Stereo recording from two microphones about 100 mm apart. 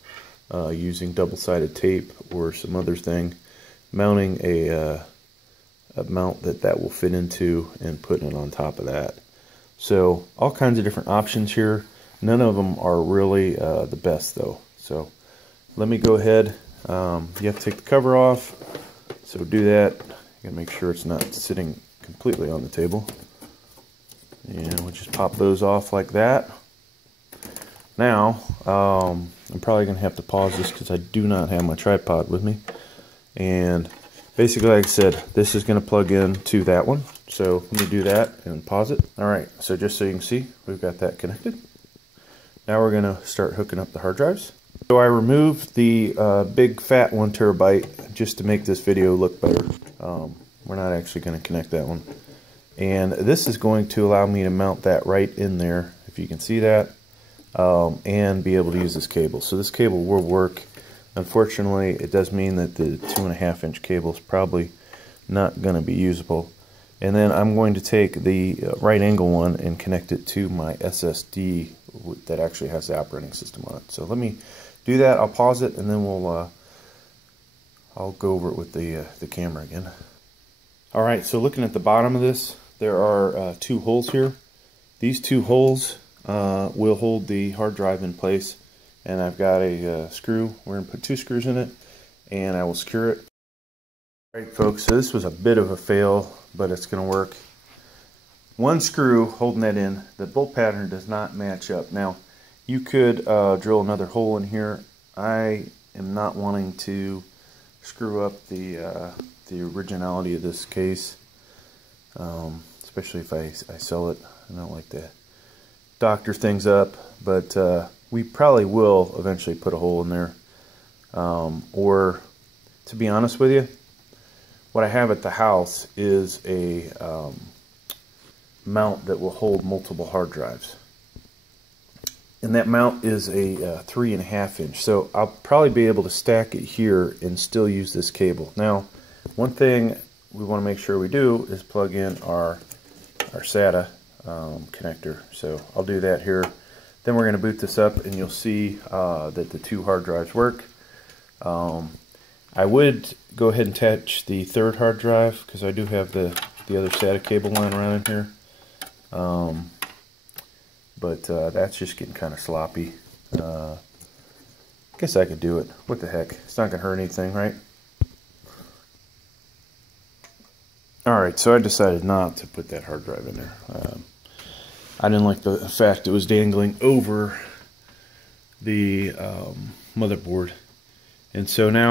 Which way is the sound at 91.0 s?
15° left (ahead or behind).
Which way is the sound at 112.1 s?
15° right (ahead or behind).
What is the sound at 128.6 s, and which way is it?
Speech, 10° left (ahead or behind).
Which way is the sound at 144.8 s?
50° left (ahead or behind).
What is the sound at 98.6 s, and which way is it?
Speech, centre (ahead or behind).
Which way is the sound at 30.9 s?
50° left (ahead or behind).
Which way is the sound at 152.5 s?
55° left (ahead or behind).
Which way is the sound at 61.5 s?
5° left (ahead or behind).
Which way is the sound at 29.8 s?
55° left (ahead or behind).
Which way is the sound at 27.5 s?
15° right (ahead or behind).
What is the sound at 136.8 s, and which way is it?
Speech, 20° right (ahead or behind).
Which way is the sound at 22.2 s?
10° right (ahead or behind).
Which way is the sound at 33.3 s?
20° left (ahead or behind).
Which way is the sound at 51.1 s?
10° left (ahead or behind).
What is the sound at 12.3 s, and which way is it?
Speech, 15° left (ahead or behind).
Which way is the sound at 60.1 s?
15° right (ahead or behind).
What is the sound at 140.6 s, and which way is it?
Speech, 60° left (ahead or behind).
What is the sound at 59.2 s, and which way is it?
Speech, 20° right (ahead or behind).